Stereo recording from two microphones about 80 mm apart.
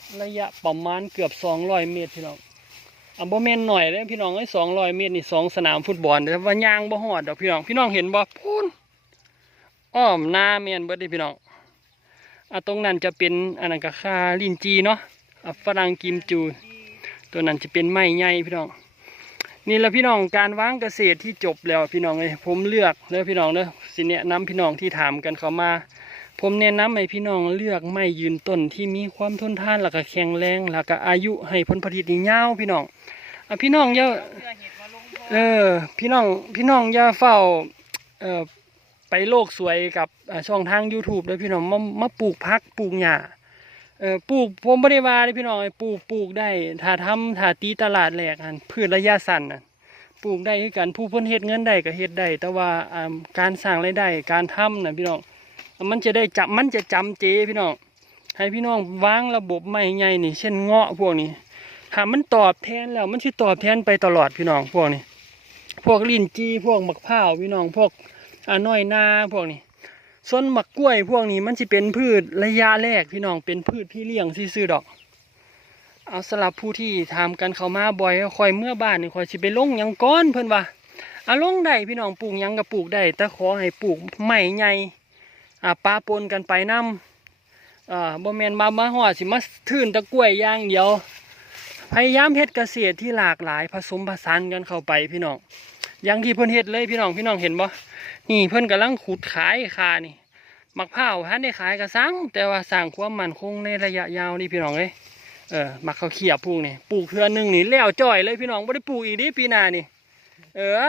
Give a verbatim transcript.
ระยะประมาณเกือบสองร้อยเมตรพี่น้องอ่ะบ่แม่นหน่อยเลยพี่น้องไอ้สองร้อยเมตรนี่สองสนามฟุตบอลแต่ว่าย่างบ่ฮอดดอกพี่น้องพี่น้องเห็นบ่พูนอ้อมหน้าแม่นเบิดเด้พี่น้องอ่ะตรงนั้นจะเป็นอันนั้นก็คาลินจีเนาะอ่ะฝรั่งกิมจูตัวนั้นจะเป็นไม้ใหญ่พี่น้องนี่แหละพี่น้องการวางเกษตรที่จบแล้วพี่น้องเลยผมเลือกเด้อพี่น้องเด้อสิแนะนำพี่น้องที่ถามกันเข้ามาผมแนะนำให้พี่น้องเลือกไม้ยืนต้นที่มีความทนทานแล้วก็แข็งแรงแล้วก็อายุให้ผลผลิตยาวพี่น้องอ่ะพี่น้องอย่าเออพี่น้องพี่น้องอย่าเฝ้าเอ่อไปโลกสวยกับช่องทาง ยูทูบ เด้อพี่น้องมามาปลูกผักปลูกหญ้าเออปลูกผมไม่ได้ว่าเลยพี่น้องปลูกปลูกได้ถ้าทำถ้าตีตลาดแหลกอันพืชระยะสั้นน่ะปลูกได้คือกันผู้เพิ่นเฮ็ดเงินได้ก็เฮ็ดได้แต่ว่าการสร้างรายได้การทำน่ะพี่น้องมันจะได้จับมันจะจำเจพี่น้องให้พี่น้องวางระบบไม้ใหญ่นี่เช่นเงาะพวกนี้ถ้ามันตอบแทนแล้วมันสิตอบแทนไปตลอดพี่น้องพวกนี้พวกลิ้นจี่พวกมะพร้าวพี่น้องพวกอ่าน้อยนาพวกนี้ส่วนหมักกล้วยพวกนี้มันสิเป็นพืชระยะแรกพี่น้องเป็นพืชพี่เลี้ยงซื่อๆดอกเอาสลับผู้ที่ทำกันเข้ามาบ่อยคอยเมื่อบ้านนี่คอยสิไปลงยังก้อนเพิ่นว่าอ่ะลงได้พี่น้องปลูกยังก็ปลูกได้แต่ขอให้ปลูกไม้ใหญ่อ่ะปะปนกันไปนำอ่าบ่แม่นมามาฮอดสิมาทื่นตะกล้วยอย่างเดียวพยายามเฮ็ดเกษตรที่หลากหลายผสมผสานกันเข้าไปพี่น้องอย่างที่เพิ่นเฮ็ดเลยพี่น้องพี่น้องเห็นบ่นี่เพิ่นกำลังขุดขายคานี่มะพร้าวท่านได้ขายกระซังแต่ว่าสร้างความมั่นคงในระยะยาวนี่พี่น้องเลยเออมักเขาเขียบปลูกนี่ปลูกเทื่อนึงนี่แล้วจ่อยเลยพี่น้องไม่ได้ปลูกอีกดิปีหน้านี่เออ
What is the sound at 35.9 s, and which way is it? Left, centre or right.
Speech, right.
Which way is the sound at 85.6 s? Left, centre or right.
Right.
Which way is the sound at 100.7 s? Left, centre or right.
Centre.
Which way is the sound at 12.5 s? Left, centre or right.
Centre.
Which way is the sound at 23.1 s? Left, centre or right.
Right.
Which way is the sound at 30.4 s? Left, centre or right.
Right.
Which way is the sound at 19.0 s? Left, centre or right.
Centre.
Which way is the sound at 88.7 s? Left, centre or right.
Right.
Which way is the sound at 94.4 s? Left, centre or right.
Right.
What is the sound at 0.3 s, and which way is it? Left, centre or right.
Speech, right.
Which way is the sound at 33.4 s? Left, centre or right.
Centre.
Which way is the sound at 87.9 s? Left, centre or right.
Right.